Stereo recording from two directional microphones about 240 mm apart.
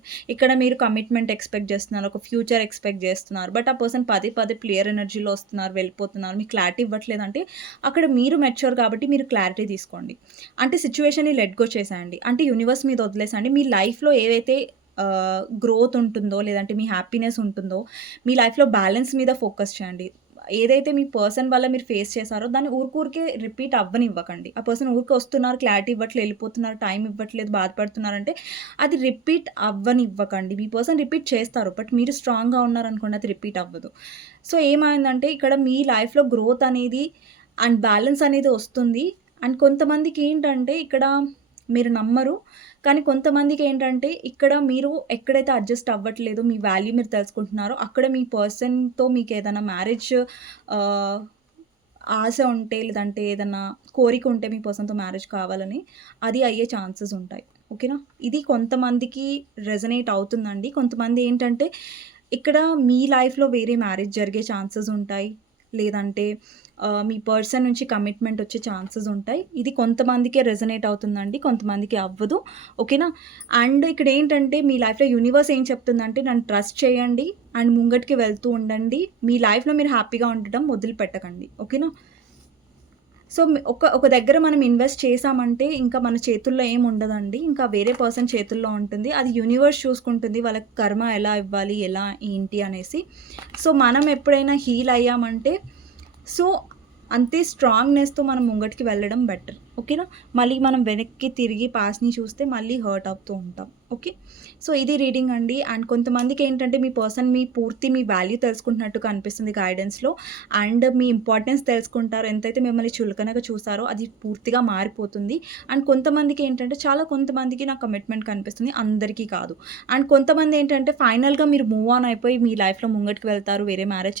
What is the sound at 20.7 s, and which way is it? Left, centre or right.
Speech, right.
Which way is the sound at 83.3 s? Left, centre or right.
Right.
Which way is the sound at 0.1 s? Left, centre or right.
Right.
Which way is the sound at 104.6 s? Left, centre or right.
Right.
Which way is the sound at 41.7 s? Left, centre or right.
Right.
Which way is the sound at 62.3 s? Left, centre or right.
Right.